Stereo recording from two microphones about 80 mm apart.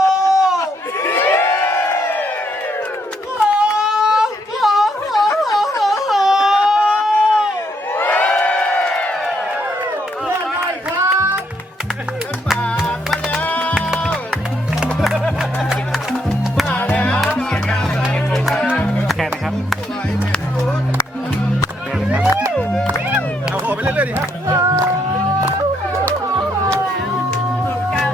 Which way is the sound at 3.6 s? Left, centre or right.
Centre.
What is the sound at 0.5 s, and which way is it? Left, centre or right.
Crowd, left.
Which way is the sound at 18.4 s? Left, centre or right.
Centre.